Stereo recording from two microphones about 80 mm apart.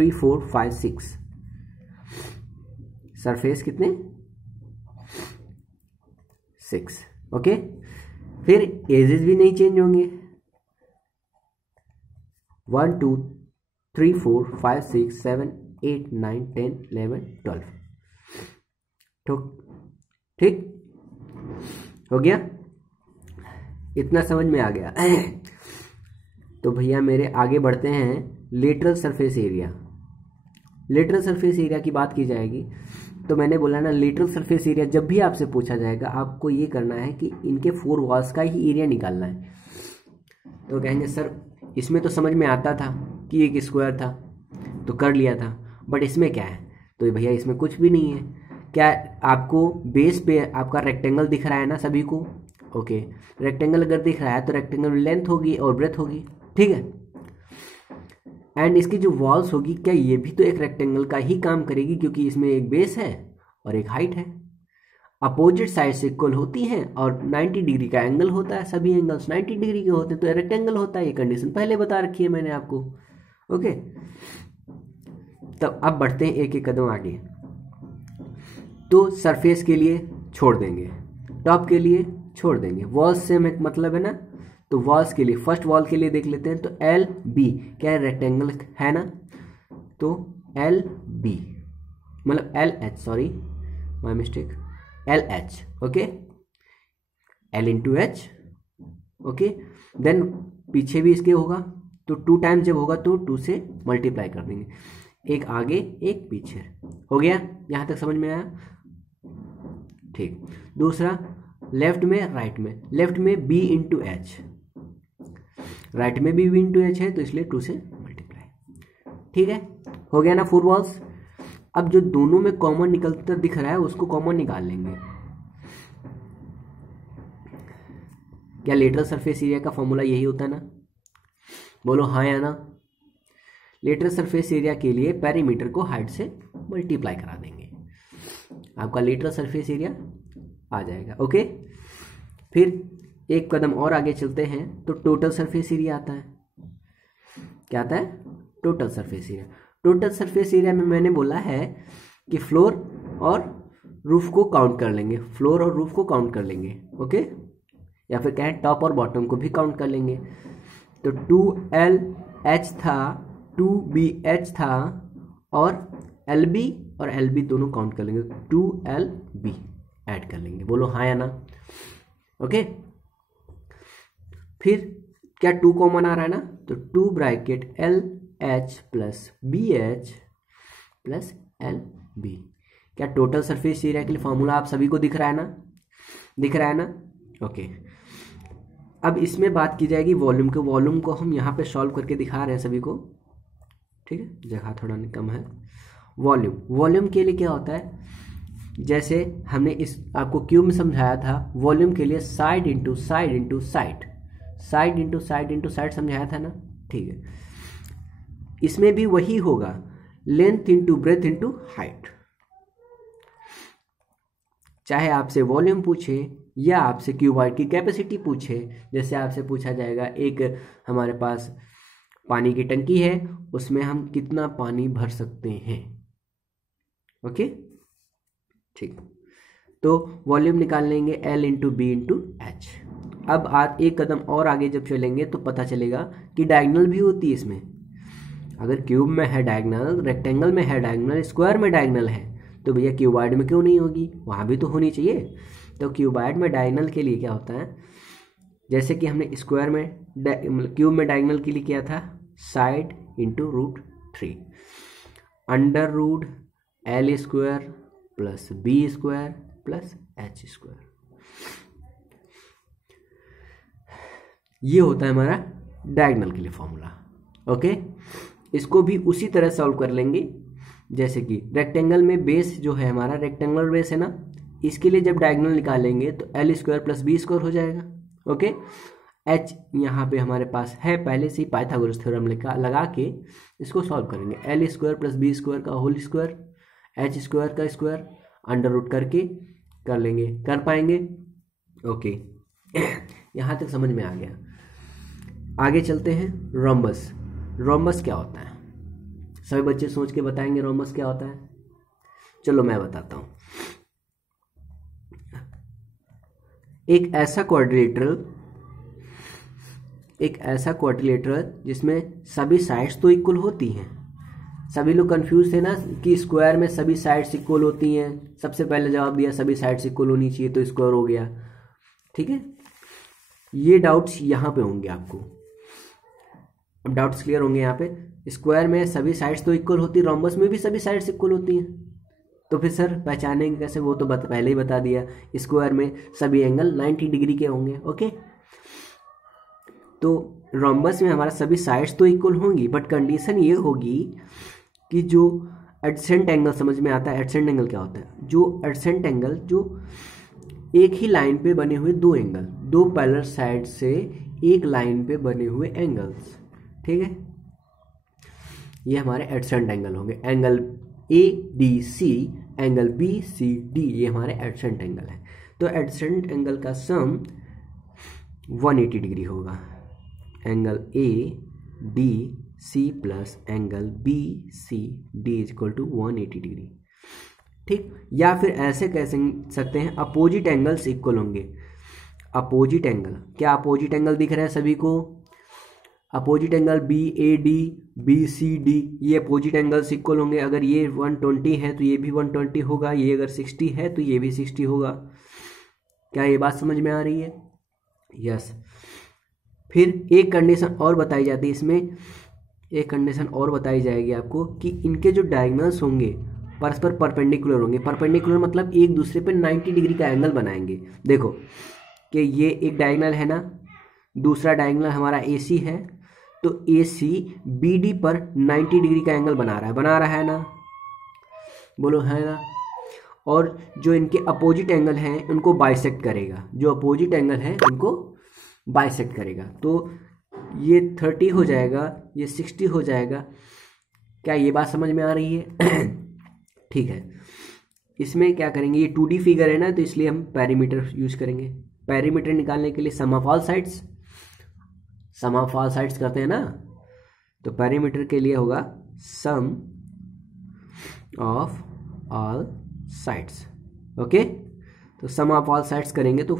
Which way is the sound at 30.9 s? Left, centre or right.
Centre.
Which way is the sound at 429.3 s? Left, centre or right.
Centre.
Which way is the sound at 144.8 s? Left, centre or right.
Centre.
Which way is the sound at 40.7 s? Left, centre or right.
Centre.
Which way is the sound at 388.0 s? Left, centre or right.
Centre.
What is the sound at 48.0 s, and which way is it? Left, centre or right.
Speech, centre.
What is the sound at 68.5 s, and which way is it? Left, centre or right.
Speech, centre.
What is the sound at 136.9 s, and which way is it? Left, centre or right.
Speech, centre.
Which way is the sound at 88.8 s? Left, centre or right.
Centre.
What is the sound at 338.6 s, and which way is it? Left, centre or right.
Cat, centre.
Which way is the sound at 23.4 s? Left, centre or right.
Centre.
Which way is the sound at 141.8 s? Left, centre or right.
Left.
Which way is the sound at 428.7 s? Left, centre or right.
Left.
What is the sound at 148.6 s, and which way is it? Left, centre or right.
Speech, centre.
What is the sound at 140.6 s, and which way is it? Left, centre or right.
Speech, centre.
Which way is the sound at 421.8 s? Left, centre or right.
Centre.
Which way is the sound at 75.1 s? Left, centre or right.
Centre.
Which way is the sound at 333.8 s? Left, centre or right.
Centre.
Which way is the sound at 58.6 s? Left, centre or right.
Centre.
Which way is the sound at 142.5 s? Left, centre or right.
Centre.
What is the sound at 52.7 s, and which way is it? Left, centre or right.
Speech, centre.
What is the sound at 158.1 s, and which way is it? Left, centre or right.
Speech, centre.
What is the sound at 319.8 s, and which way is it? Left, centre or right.
Speech, centre.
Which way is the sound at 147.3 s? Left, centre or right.
Left.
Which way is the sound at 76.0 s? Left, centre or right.
Centre.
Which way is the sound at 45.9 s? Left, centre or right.
Centre.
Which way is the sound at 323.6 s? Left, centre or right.
Centre.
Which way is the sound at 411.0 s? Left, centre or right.
Centre.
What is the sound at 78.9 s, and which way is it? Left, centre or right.
Speech, centre.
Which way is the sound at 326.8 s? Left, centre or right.
Centre.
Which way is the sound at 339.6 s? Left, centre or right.
Centre.